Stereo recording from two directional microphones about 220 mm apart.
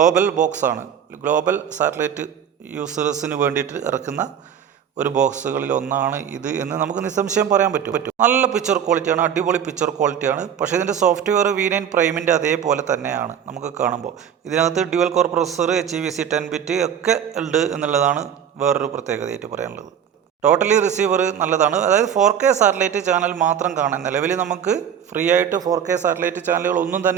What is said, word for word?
Global ബോക്സാണ്. Global satellite യൂസേഴ്സിന് വേണ്ടിയിട്ട് ഇറക്കുന്ന ഒരു ബോക്സുകളിൽ ഒന്നാണ് ഇത് എന്ന് നമുക്ക് നിസ്സംശയം പറയാൻ പറ്റും പറ്റും നല്ല പിക്ചർ ക്വാളിറ്റിയാണ്, അടിപൊളി പിക്ചർ ക്വാളിറ്റിയാണ്. പക്ഷേ ഇതിൻ്റെ സോഫ്റ്റ്വെയർ വി നയൻ പ്രൈമിൻ്റെ അതേപോലെ തന്നെയാണ് നമുക്ക് കാണുമ്പോൾ. ഇതിനകത്ത് dual core processor, H E V C ten bit ഒക്കെ ഉണ്ട് എന്നുള്ളതാണ് വേറൊരു പ്രത്യേകതയായിട്ട് പറയാനുള്ളത്. ടോട്ടലി റിസീവർ നല്ലതാണ്. അതായത് ഫോർ കെ സാറ്റലൈറ്റ് ചാനൽ മാത്രം കാണാൻ നിലവിൽ നമുക്ക് ഫ്രീ ആയിട്ട് ഫോർ കെ സാറ്റലൈറ്റ് ചാനലുകൾ ഒന്നും തന്നെ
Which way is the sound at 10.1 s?
35° right (ahead or behind).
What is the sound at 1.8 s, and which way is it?
Speech, 10° right (ahead or behind).